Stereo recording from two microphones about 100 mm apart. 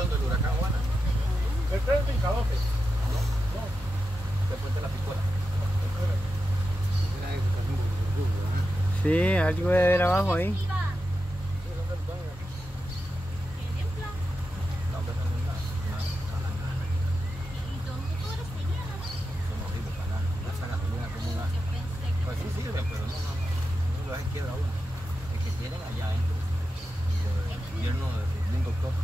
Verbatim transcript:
del huracán Juana. ¿Este es Pincadote? No, no. Después de la Picola. Sí, algo debe haber abajo ahí. Pues sí sirven, pero no, no, no los quiebra uno. El que tienen allá adentro. Y el gobierno de un doctor.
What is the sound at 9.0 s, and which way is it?
Speech, 15° left (ahead or behind).